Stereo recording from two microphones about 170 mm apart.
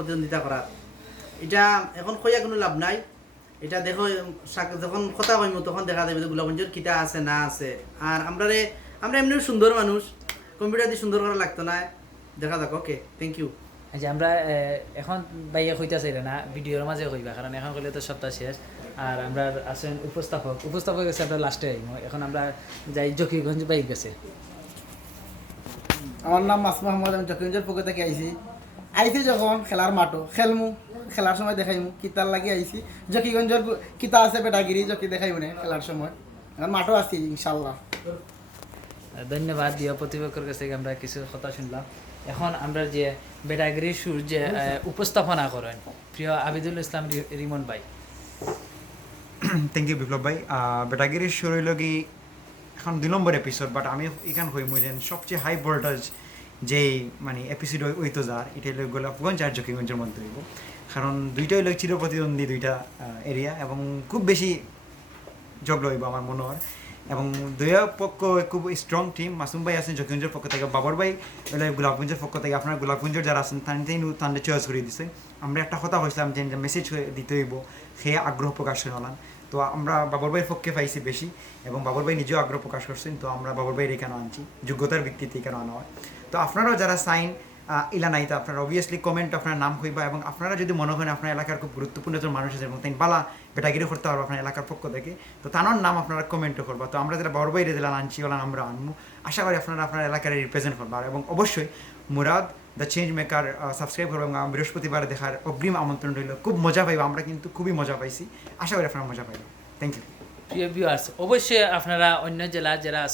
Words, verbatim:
প্রতিদ্বন্দ্বিতা করা এটা এখন কইয়া কোনো লাভ নাই এটা দেখো যখন কথা কইমু তখন দেখা যাবে যে গোলাপগঞ্জের কিতা আছে না আছে আর আমরা আমরা এমনি সুন্দর মানুষ কম্পিউটার দিয়ে সুন্দর করা লাগতো না দেখা যাক ওকে থ্যাংক ইউ আচ্ছা আমরা এখন বাইরে কইতা চাই না ভিডিওর মাঝে কইবা কারণ এখন কইলে তো সপ্তাহ শেষ আর আমরা আছেন উপস্থাপক উপস্থাপক গেছে আমরা লাস্টে এখন আমরা যাই জকিগঞ্জ বাইক গেছে আমার নাম মাসুম আহমদ আমি জকিগঞ্জের পক্ষ থেকে আইছি আইছি যখন খেলার মাঠও খেলমু খেলার সময় দেখাইমু কিতার লাগি আইছি জকিগঞ্জের কিতা আছে বেটাগিরি জকি দেখাইমু না খেলার সময় এখন মাঠও আছি ইনশাআল্লাহ ধন্যবাদ দিও প্রতিপক্ষের কাছে আমরা কিছু কথা শুনলাম এখন আমরা যে বেটাগিরি সুর যে উপস্থাপনা করেন প্রিয় আবিদুল ইসলাম রিমন ভাই থ্যাংক ইউ বিপ্লব ভাই বেটাগিরি সুর হইল কি এখন দুই নম্বর এপিসোড বাট আমি এখান হইমু যেন সবচেয়ে হাই ভোল্টেজ যেই মানে এপিসোড হইতো যার এটা হলো গোলাপগঞ্জ আর জকিগঞ্জের মধ্যে হইব কারণ দুইটাই লোক চির প্রতিদ্বন্দ্বী দুইটা এরিয়া এবং খুব বেশি ঝগড়া হইব আমার মনে হয় এবং দুইয়া পক্ষ খুব স্ট্রং টিম মাসুম ভাই আছেন জকিগঞ্জের পক্ষ থেকে বাবর ভাই হইলে গোলাপগঞ্জের পক্ষ থেকে আপনার গোলাপগঞ্জের যারা আছেন তাই তাদের চয়েস করে দিছে আমরা একটা কথা হয়েছিলাম যে মেসেজ দিতে হইব সে আগ্রহ প্রকাশ করলাম তো আমরা বাবর ভাইয়ের পক্ষে পাইছি বেশি এবং বাবর ভাই নিজেও আগ্রহ প্রকাশ করছেন তো আমরা বাবর ভাইয়ের এখানে আনছি যোগ্যতার ভিত্তিতে এখানে আনা হয় তো আপনারাও যারা সাইন ইলা নাই তো আপনারা অবভিয়াসলি কমেন্ট আপনার নাম কইবা এবং আপনারা যদি মনে করেন আপনার এলাকার খুব গুরুত্বপূর্ণ একজন মানুষ আছে এবং তাই বালা বেটাগিরি করতে পারবো আপনার এলাকার পক্ষ থেকে তো তার নাম আপনারা কমেন্টও করবা তো আমরা যারা বড় বাইরে দিলাম আনছি ওলা আমরা আনবো আশা করি আপনারা আপনার এলাকার রিপ্রেজেন্ট করবা এবং অবশ্যই Murad the change maker subscribe করবো এবং বৃহস্পতিবার দেখার অগ্রিম আমন্ত্রণ রইল খুব মজা পাইব আমরা কিন্তু খুবই মজা পাইছি আশা করি আপনারা মজা পাইব থ্যাংক ইউ প্রিয় ভিউয়ার্স অবশ্যই আপনারা অন্য জেলা যারা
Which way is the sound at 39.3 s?
15° right (ahead or behind).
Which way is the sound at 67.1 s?
10° left (ahead or behind).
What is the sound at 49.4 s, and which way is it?
Speech, 15° left (ahead or behind).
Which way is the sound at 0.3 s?
10° left (ahead or behind).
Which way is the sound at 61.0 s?
10° left (ahead or behind).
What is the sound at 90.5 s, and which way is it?
Speech, 10° left (ahead or behind).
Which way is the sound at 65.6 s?
15° left (ahead or behind).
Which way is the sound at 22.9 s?
15° right (ahead or behind).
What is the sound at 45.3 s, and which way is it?
Speech, centre (ahead or behind).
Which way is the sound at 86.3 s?
15° left (ahead or behind).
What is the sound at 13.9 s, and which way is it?
Speech, 15° right (ahead or behind).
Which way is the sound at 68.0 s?
10° left (ahead or behind).